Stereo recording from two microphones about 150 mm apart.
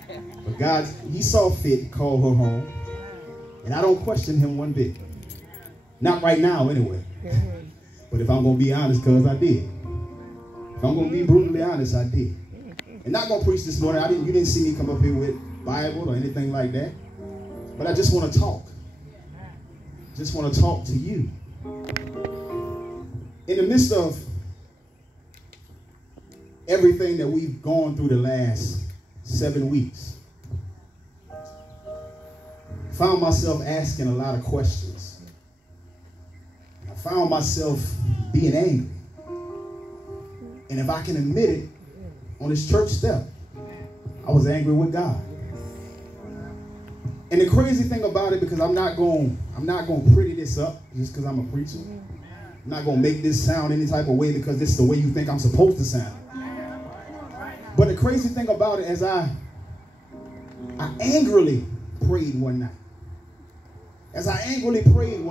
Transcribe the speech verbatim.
But God, he saw fit to call her home. And I don't question him one bit. Not right now, anyway. But if I'm going to be honest, because I did. If I'm going to be brutally honest, I did. And not going to preach this morning. I didn't, you didn't see me come up here with Bible or anything like that. But I just want to talk. Just want to talk to you. In the midst of everything that we've gone through the last seven weeks, I found myself asking a lot of questions. I found myself being angry. And if I can admit it, on this church step, I was angry with God. And the crazy thing about it, because I'm not going, I'm not going to pretty this up just because I'm a preacher. I'm not going to make this sound any type of way because this is the way you think I'm supposed to sound. But the crazy thing about it is I, I angrily prayed one night. As I angrily prayed one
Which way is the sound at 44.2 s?
15° left (ahead or behind).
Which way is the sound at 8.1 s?
15° left (ahead or behind).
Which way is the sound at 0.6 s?
15° left (ahead or behind).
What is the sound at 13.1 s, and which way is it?
A man's voice, 15° left (ahead or behind).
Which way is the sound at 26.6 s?
20° left (ahead or behind).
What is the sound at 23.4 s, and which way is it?
A man's voice, 15° left (ahead or behind).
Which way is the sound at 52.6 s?
15° left (ahead or behind).